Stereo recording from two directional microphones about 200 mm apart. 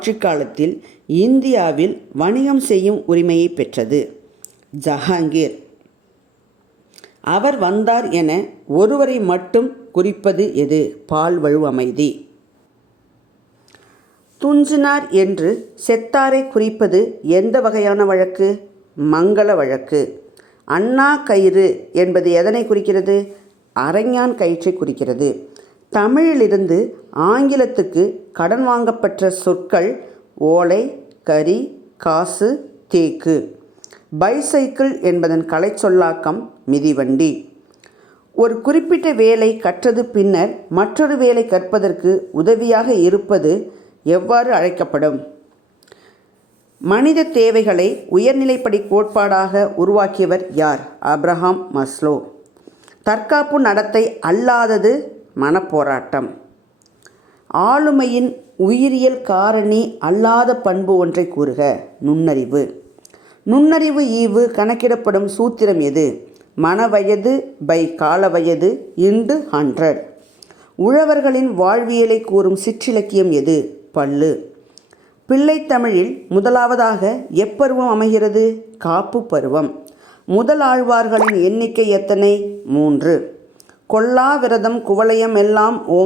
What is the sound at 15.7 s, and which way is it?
Speech, 25° right (ahead or behind).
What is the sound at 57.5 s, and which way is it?
A man's voice, 20° right (ahead or behind).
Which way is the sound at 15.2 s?
Centre (ahead or behind).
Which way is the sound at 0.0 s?
35° right (ahead or behind).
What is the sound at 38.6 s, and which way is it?
A woman's voice, 25° right (ahead or behind).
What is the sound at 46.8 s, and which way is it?
A man's voice, 25° right (ahead or behind).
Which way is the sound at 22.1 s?
20° right (ahead or behind).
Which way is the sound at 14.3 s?
15° right (ahead or behind).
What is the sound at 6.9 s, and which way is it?
Speech, 35° right (ahead or behind).